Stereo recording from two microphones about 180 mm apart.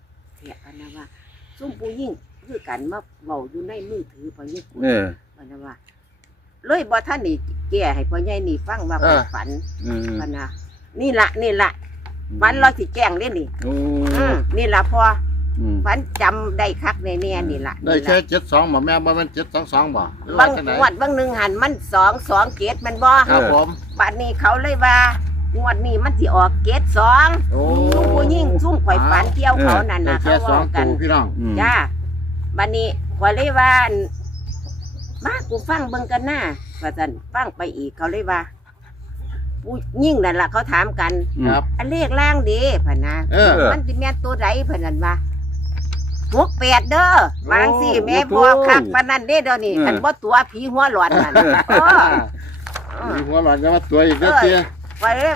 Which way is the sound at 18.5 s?
65° left (ahead or behind).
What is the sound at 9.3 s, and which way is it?
Speech, centre (ahead or behind).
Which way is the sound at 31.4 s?
Centre (ahead or behind).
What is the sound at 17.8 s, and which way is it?
Speech, 65° left (ahead or behind).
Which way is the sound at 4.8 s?
15° right (ahead or behind).